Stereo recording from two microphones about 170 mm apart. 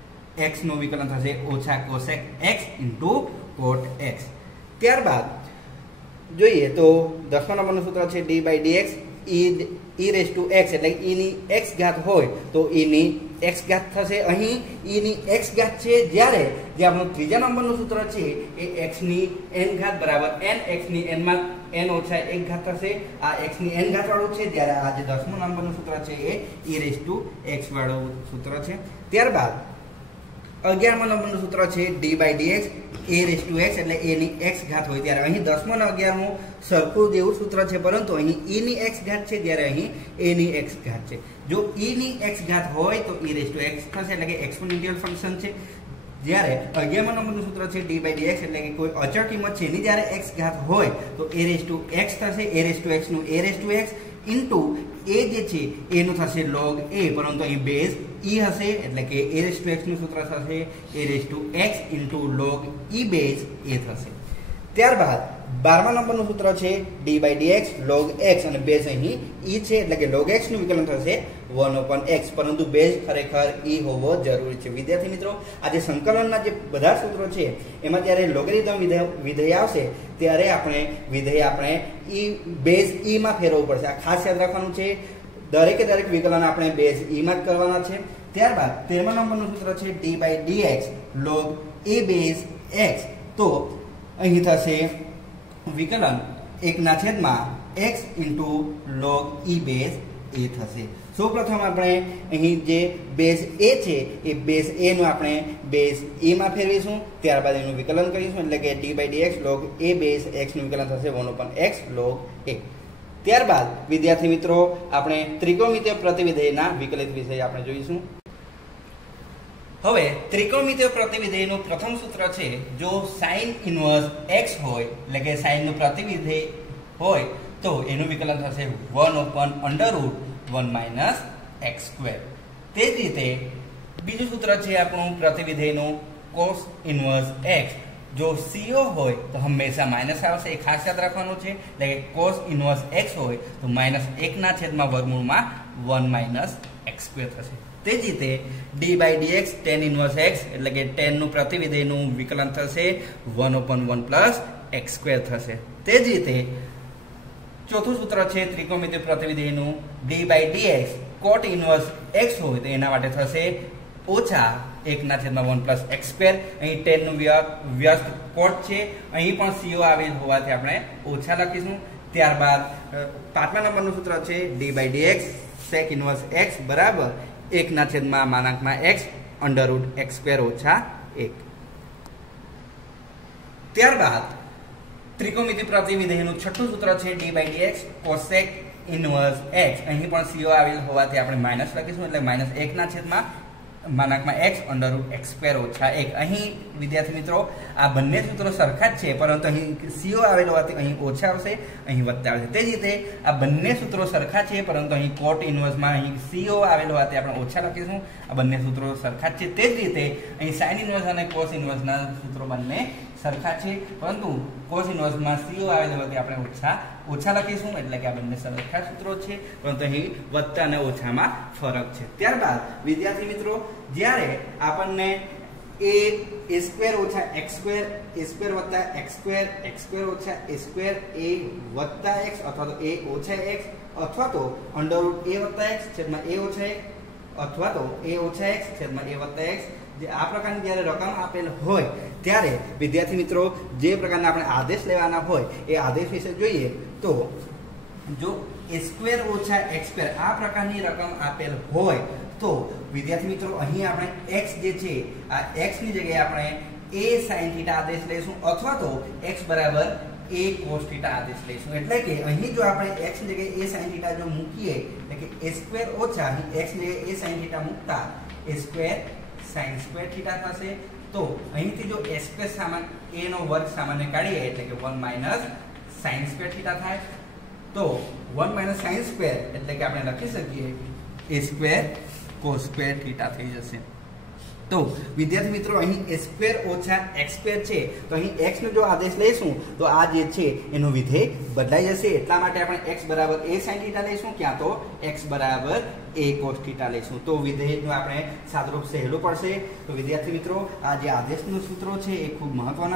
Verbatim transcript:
x નું વિકલન થશે ઓછા કોસેક x ઇન્ટુ કોટ x. ત્યારબાદ જોઈએ તો દસમા નંબરનું સૂત્ર છે d by dx e raise to x એટલે e ની x ઘાત હોય તો e ની x ઘાત થશે. અહીં e ની x ઘાત છે જ્યારે જે આપણું ત્રીજા નંબરનું સૂત્ર છે એ x ની n ઘાત બરાબર n x ની n માં n ઓછા એક ઘાત થશે. આ x ની n ઘાત વાળું છે જ્યારે આ જે દસમા નંબરનું સૂત્ર છે એ e રેસ ટુ x વાળું સૂત્ર છે. ત્યારબાદ અગિયારમા નંબરનું સૂત્ર છે d by dx a raise to x એટલે a ની x ઘાત હોય ત્યારે અહીં દસમા અને અગિયારમું સરખું જેવું સૂત્ર છે પરંતુ અહીં e ની x ઘાત છે જ્યારે અહીં a ની x ઘાત છે. જો e ની x ઘાત હોય તો e રેસ ટુ x થશે એટલે કે એક્સપોનેન્શિયલ ફંક્શન છે. જ્યારે અગિયારમા નંબરનું સૂત્ર છે d બાય dx એટલે કે કોઈ અચળ કિંમત છે એની જ્યારે x ઘાત હોય તો a રેસ ટુ x થશે. a રેસ ટુ x નું a raise to x into a જે છે એનું થશે log a પરંતુ અહીં બેઝ e હશે એટલે કે a રેસ ટુ x નું સૂત્ર થશે a raise to x into log e base a થશે. ત્યારબાદ બારમા નંબરનું સૂત્ર છે d by dx log x અને બેઝ અહીં e છે એટલે કે log x નું વિકલન થશે વન upon x પરંતુ બેઝ ખરેખર e હોવો જરૂરી છે. વિદ્યાર્થી મિત્રો આ જે સંકલનના જે બધા સૂત્રો છે એમાં જ્યારે લોગેરિધમ વિધેય આવશે ત્યારે આપણે વિધેય આપણે e બેઝ e માં ફેરવવું પડશે. આ ખાસ યાદ રાખવાનું છે. દરેકે દરેક વિકલન આપણે બેઝ e માં જ કરવાના છે. ત્યારબાદ તેરમા નંબરનું સૂત્ર છે d by dx log a base x તો અહીં થશે વિકલન એક ના છેદમાં x into log e base a થશે. સૌપ્રથમ આપણે અહીં જે બેઝ a છે એ બેઝ a નું આપણે બેઝ e માં ફેરવીશું ત્યારબાદ એનું વિકલન કરીશું એટલે કે d by dx log a base x નું વિકલન થશે one upon x log a. ત્યારબાદ વિદ્યાર્થી મિત્રો આપણે ત્રિકોણમિતિય પ્રતિવિધેયના વિકલિત વિષય આપણે જોઈશું. હવે ત્રિકોણમિતિય પ્રતિવિધેયનું પ્રથમ સૂત્ર છે જો sin ઇન્વર્સ x હોય એટલે કે sin નું પ્રતિવિધેય હોય તો એનું વિકલન થશે one upon under root one minus x square. તે જ રીતે બીજું સૂત્ર છે આપણું પ્રતિવિધેયનું cos ઇન્વર્સ x જો C O હોય તો હંમેશા માઇનસ આવશે એ ખાસ યાદ રાખવાનું છે એટલે કે cos ઇન્વર્સ x હોય તો માઇનસ એક ના છેદમાં વર્ગમૂળમાં વન માઇનસ એક્સ સ્ક્વેર થશે. તે જ રીતે d by dx tan inverse x એટલે કે tan નું પ્રતિવિધેયનું વિકલન થશે one upon one plus x square થશે. તે જ રીતે ચોથું સૂત્ર છે ત્રિકોણમિતિ પ્રતિવિધિનું D by dx coat inverse x હોય તો એના માટે થશે ઓછા એક ના છેદમાં વન પ્લસ એક્સ સ્ક્વેર. અહીં ટેન નું વ્યસ્ત કોટ છે, અહીં પણ સીઓ આવેલ હોવાથી આપણે ઓછા લખીશું. ત્યારબાદ પાંચમા નંબરનું સૂત્ર છે D by dx sec inverse x બરાબર એક ના છેદમાં માનાંકમાં x under root x square ઓછા એક. ત્યારબાદ ત્રિકોણમિતિ પ્રતિવિધિનું છઠ્ઠું સૂત્ર છે D by dx cosec inverse x. અહીં પણ સીઓ આવેલ હોવાથી આપણે માઇનસ લખીશું એટલે માઇનસ એક ના છેદમાં માનાંકમાં x under root x square ઓછા એક. અહીં વિદ્યાર્થી મિત્રો આ બંને સૂત્રો સરખા જ છે, પરંતુ અહીં સીઓ આવેલો હોવાથી અહીં ઓછા આવશે, અહીં વત્તા આવશે. તે જ રીતે આ બંને સૂત્રો સરખા છે, પરંતુ અહીં કોટ ઇનવર્સમાં અહીં સીઓ આવેલો હોવાથી આપણે ઓછા લખીશું. આ બંને સૂત્રો સરખા જ છે. તે જ રીતે અહીં સાઇન ઇનવર્સ અને કોસ ઇનવર્સના સૂત્રો બંને સરખા છે, પરંતુ કોસ ઇનવર્સમાં સીઓ આવેલો હોવાથી આપણે ઓછા ઓછા લખીશું. એટલે કે આ બંને સરખા સૂત્રો છે, પરંતુ અહીં વત્તા અને ઓછામાં ફરક છે. ત્યારબાદ વિદ્યાર્થી મિત્રો જ્યારે આપણને એ એ સ્ક્વેર ઓછા એક્સ સ્ક્વેર એ સ્ક્વેર વત્તા એક્સ સ્ક્વેર એક્સ સ્ક્વેર ઓછા એ સ્ક્વેર એ વત્તા એક્સ અથવા તો એ ઓછા એક્સ અથવા તો અંડર રૂટ એ વત્તા એક્સ છેદમાં એ ઓછા એક અથવા તો એ ઓછા એક્સ છેદમાં એ વત્તા એક્સ જે આ પ્રકારની જ્યારે રકમ આપેલ હોય ત્યારે વિદ્યાર્થી મિત્રો જે પ્રકારના આપણે આદેશ લેવાના હોય એ આદેશ વિશે જોઈએ તો જો એ સ્ક્વેર ઓછા એક્સ સ્ક્વેર આ પ્રકારની રકમ આપેલ હોય તો વિદ્યાર્થી મિત્રો અહીં આપણે x જે છે આ x ની જગ્યાએ આપણે a sin થીટા આદેશ લઈશું અથવા તો x બરાબર a cos થીટા આદેશ લઈશું. એટલે કે અહીં જો આપણે x ની જગ્યાએ a sin થીટા જો મૂકીએ એટલે કે a સ્ક્વેર ઓછા અહીં x ની જગ્યાએ a sin થીટા મૂકતા a square sin square theta થશે. તો અહીંથી જો a સ્ક્વેર સામાન્ય a નો વર્ગ સામાન્ય કાઢીએ એટલે કે one minus sin square theta થાય. તો વન માઈનસ sin સ્ક્વેર એટલે કે આપણે લખી શકીએ a square cos square theta થઈ જશે. તો વિદ્યાર્થી મિત્રો અહીં a સ્ક્વેર ઓછા x સ્ક્વેર છે, તો અહીં x નો જો આદેશ લઈશું તો આ જે છે એનો વિધેય બદલાઈ જશે. એટલા માટે આપણે x બરાબર a sin થીટા લઈશું, ક્યાં તો x બરાબર a cos થીટા લઈશું. તો વિધેયનું આપણે સાદરૂપ સહેલું પડશે. તો વિદ્યાર્થી મિત્રો આ જે આદેશનું સૂત્રો છે એ ખૂબ મહત્વના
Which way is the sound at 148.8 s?
70° right (ahead or behind).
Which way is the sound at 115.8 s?
40° right (ahead or behind).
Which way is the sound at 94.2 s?
45° right (ahead or behind).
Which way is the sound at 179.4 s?
90° right.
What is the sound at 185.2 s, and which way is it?
A man's voice, 90° right.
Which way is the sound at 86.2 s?
50° right (ahead or behind).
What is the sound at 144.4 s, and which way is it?
A man's voice, 60° right (ahead or behind).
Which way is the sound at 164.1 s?
75° right (ahead or behind).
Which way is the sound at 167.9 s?
55° right (ahead or behind).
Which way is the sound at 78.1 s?
50° right (ahead or behind).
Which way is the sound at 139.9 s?
50° right (ahead or behind).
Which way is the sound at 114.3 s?
45° right (ahead or behind).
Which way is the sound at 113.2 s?
40° right (ahead or behind).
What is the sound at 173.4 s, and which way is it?
A man's voice, 90° right.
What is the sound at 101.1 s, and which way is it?
Speech, 50° right (ahead or behind).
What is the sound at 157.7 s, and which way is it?
A man's voice, 70° right (ahead or behind).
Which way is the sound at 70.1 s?
45° right (ahead or behind).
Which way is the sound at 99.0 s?
45° right (ahead or behind).